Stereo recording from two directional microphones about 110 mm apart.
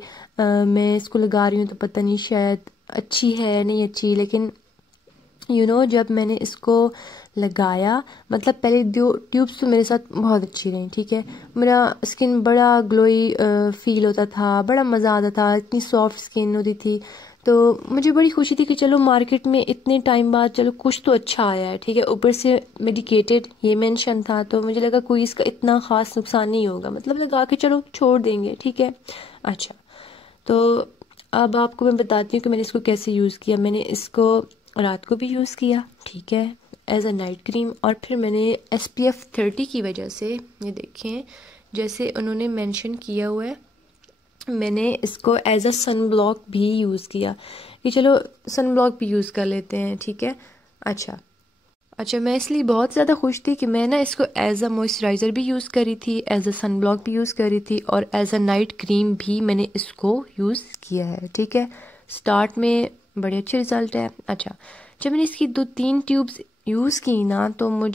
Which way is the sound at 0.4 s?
40° left (ahead or behind).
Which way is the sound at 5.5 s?
45° left (ahead or behind).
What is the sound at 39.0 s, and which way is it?
A woman's voice, 25° left (ahead or behind).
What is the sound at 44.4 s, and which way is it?
A woman's voice, centre (ahead or behind).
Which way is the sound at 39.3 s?
5° left (ahead or behind).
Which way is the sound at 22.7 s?
60° left (ahead or behind).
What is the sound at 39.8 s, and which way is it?
Speech, 5° right (ahead or behind).